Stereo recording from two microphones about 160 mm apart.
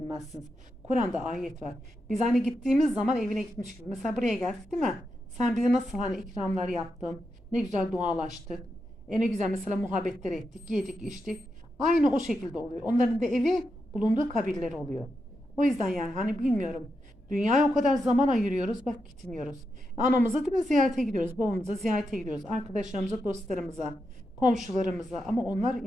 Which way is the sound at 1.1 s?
Centre (ahead or behind).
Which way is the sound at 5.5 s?
Centre (ahead or behind).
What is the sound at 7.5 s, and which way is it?
A woman's voice, 5° right (ahead or behind).